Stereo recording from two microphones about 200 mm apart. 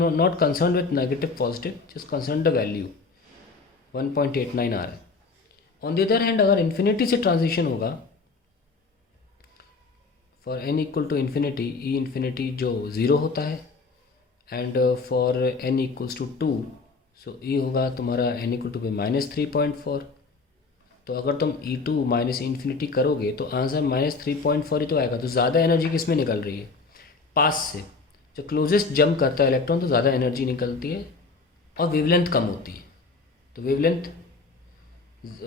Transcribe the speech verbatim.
No, not concerned with negative, positive, just concerned the value one point eight nine आ रहा है. On the other hand अगर infinity से transition होगा, for an equal to infinity, E infinity जो zero होता है, and for an equals to to, सो ई होगा तुम्हारा एन इक्वल टू पे माइनस थ्री पॉइंट फोर. तो अगर तुम ई टू माइनस इन्फिनिटी करोगे तो answer minus three point four ही तो आएगा. तो ज़्यादा एनर्जी किस में निकल रही है? पास से. जो क्लोजेस्ट जंप करता है इलेक्ट्रॉन तो ज़्यादा एनर्जी निकलती है और वेवलेंथ कम होती है. तो वेवलेंथ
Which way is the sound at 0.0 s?
50° left (ahead or behind).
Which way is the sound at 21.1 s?
50° left (ahead or behind).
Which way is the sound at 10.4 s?
50° left (ahead or behind).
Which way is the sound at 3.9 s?
50° left (ahead or behind).